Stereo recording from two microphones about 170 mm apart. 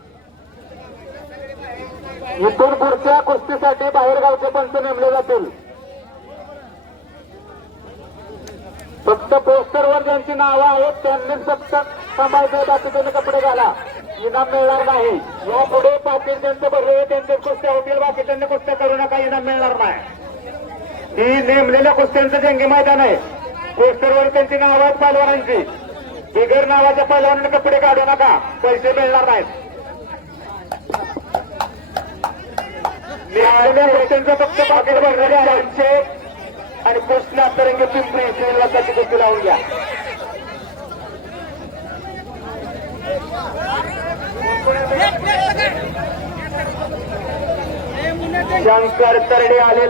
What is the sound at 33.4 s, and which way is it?
Speech, 55° right (ahead or behind).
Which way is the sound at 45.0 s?
60° left (ahead or behind).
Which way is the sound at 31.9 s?
25° right (ahead or behind).